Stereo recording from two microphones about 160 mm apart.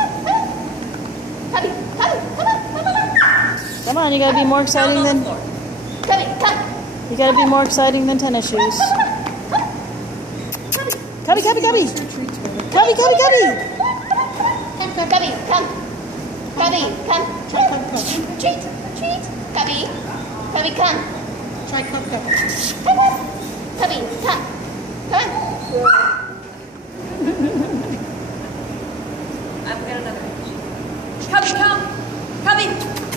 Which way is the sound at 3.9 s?
25° left (ahead or behind).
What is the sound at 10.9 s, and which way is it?
Speech, 20° left (ahead or behind).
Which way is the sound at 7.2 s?
20° left (ahead or behind).